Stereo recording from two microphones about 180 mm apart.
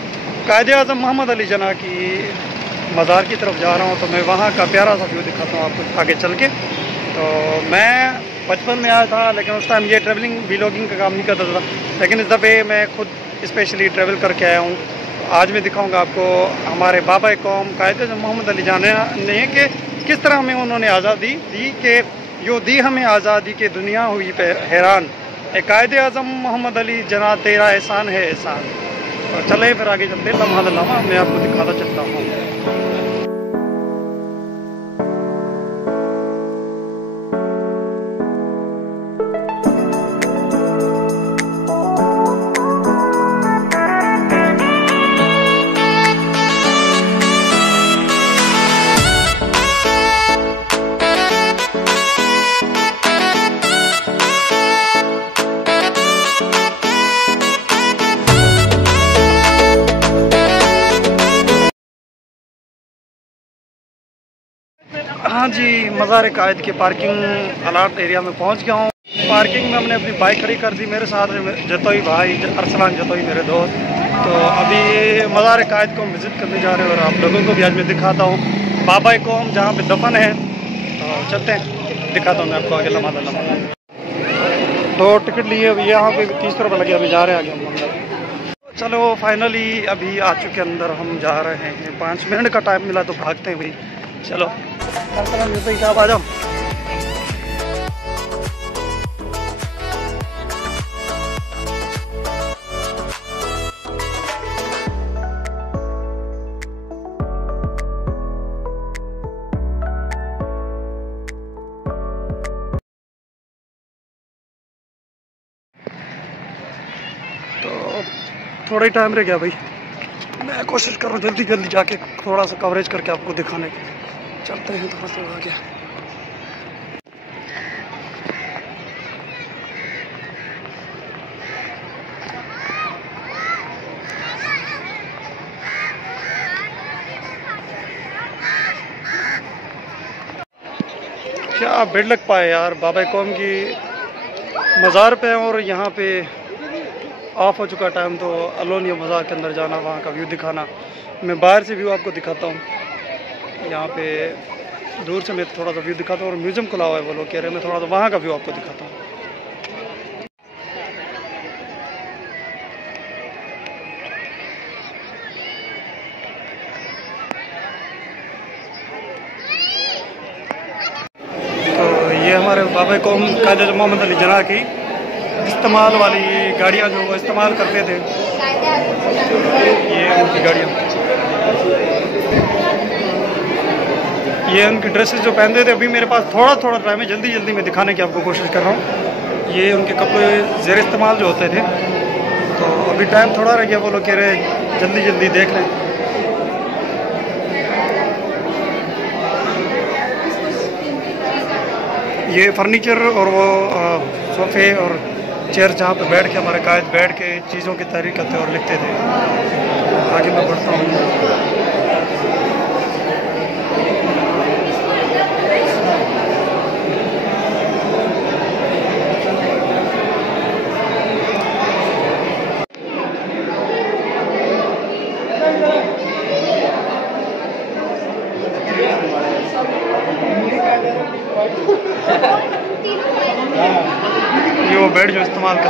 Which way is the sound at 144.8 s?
Centre (ahead or behind).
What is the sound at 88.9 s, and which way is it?
Speech, 5° right (ahead or behind).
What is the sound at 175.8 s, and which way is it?
A man's voice, 5° right (ahead or behind).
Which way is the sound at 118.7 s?
10° right (ahead or behind).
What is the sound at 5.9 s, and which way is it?
Speech, 10° right (ahead or behind).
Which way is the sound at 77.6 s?
Centre (ahead or behind).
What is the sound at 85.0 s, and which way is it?
Speech, 5° right (ahead or behind).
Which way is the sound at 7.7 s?
5° right (ahead or behind).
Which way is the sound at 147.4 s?
10° right (ahead or behind).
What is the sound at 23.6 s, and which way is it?
Speech, centre (ahead or behind).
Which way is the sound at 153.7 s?
Centre (ahead or behind).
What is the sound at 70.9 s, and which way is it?
Speech, 5° left (ahead or behind).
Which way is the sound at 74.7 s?
Centre (ahead or behind).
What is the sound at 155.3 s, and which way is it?
Speech, centre (ahead or behind).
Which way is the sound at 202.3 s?
5° right (ahead or behind).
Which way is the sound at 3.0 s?
Centre (ahead or behind).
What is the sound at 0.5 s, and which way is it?
Speech, centre (ahead or behind).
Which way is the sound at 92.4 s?
5° right (ahead or behind).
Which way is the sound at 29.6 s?
10° right (ahead or behind).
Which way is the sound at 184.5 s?
5° right (ahead or behind).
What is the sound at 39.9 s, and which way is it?
Music, centre (ahead or behind).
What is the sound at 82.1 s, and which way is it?
Speech, centre (ahead or behind).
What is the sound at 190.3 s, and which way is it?
Speech, centre (ahead or behind).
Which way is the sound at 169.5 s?
25° left (ahead or behind).